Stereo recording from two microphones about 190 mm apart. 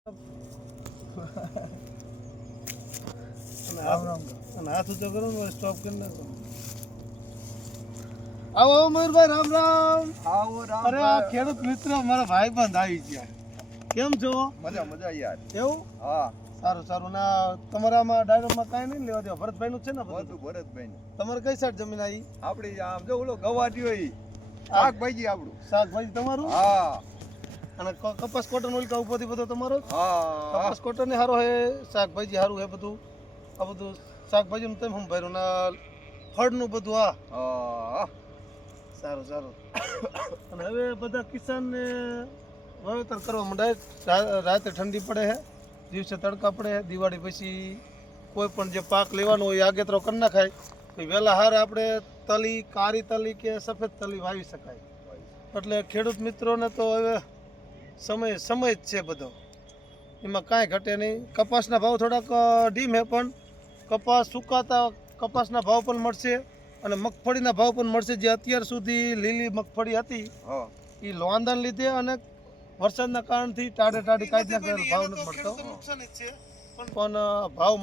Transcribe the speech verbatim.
हाथ ऊंचा करो ना, स्टॉप करना तो। आओ मयूर भाई, राम राम। आओ राम। अरे आ खेडूत मित्र मारा भाई बंद आई गया। केम छो? मजा मजा यार। એવું? હા સારું સારું ના તમારામાં ડાયરેક્ટમાં કાઈ નહીં લેવા દે, ભરતભાઈ નું છે ને બધું? ભરતભાઈ નું। તમારે કઈ સાઈડ જમીન આવી? આપડી આમ જો ઓલો ગવાડી હોય શાકભાજી આપણું। શાકભાજી તમારું? હા। અને કપાસ કોટન ઓઇલ કા ઉપરથી બધો તમારો? હા। કપાસ કોટન ને હારો હે, શાકભાજી હારું હે બધું। આ બધું શાકભાજી નું તેમ હમ ભર્યું ના ફળ નું બધું। આ હા સારું સારું। અને હવે બધા કિસાન ને વાવેતર કરવા માંડ્યા। રાતે ઠંડી પડે છે, દિવસે તડકા પડે છે। દિવાળી પછી કોઈ પણ જે પાક લેવાનો હોય આગેતરો કરી નખાય તો વહેલા હાર આપણે તલી, કારી તલી કે સફેદ તલી વાવી શકાય। એટલે ખેડૂત મિત્રોને તો હવે સમય સમય જ છે બધો, એમાં કાંઈ ઘટે નહીં। કપાસના ભાવ થોડાક ડીમ છે, પણ કપાસ સુકાતા કપાસના ભાવ પણ મળશે અને મગફળીના ભાવ પણ મળશે। જે અત્યાર સુધી લીલી મગફળી હતી એ લોંધાને લીધે અને વરસાદના કારણથી ટાઢે ટાઢી કાંઈ ભાવ નથી મળતો, પણ ભાવ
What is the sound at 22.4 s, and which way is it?
Speech, 5° left (ahead or behind).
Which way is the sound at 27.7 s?
15° left (ahead or behind).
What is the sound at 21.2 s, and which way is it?
Speech, 20° left (ahead or behind).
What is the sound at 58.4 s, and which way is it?
Speech, 20° left (ahead or behind).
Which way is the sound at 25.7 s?
15° left (ahead or behind).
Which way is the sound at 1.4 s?
30° left (ahead or behind).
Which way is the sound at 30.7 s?
15° left (ahead or behind).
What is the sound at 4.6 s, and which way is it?
Speech, 45° left (ahead or behind).